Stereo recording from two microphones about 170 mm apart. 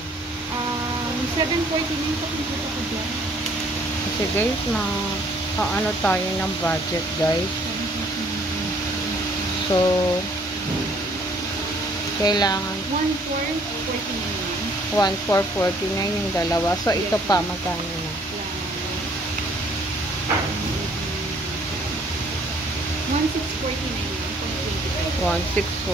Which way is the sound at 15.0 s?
15° left (ahead or behind).